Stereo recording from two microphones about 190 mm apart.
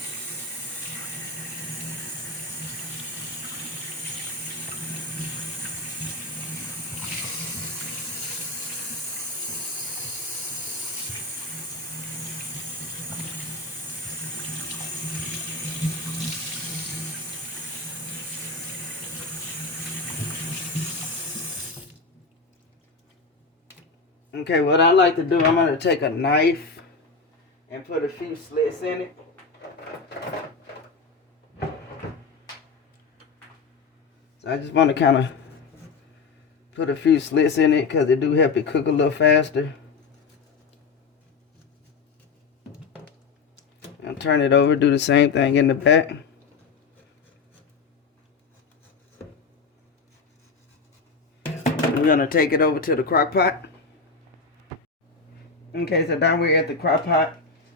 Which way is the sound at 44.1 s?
70° left (ahead or behind).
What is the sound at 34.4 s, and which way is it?
Speech, 65° left (ahead or behind).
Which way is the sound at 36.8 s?
70° left (ahead or behind).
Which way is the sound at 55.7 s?
60° left (ahead or behind).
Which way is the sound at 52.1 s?
45° left (ahead or behind).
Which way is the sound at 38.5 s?
65° left (ahead or behind).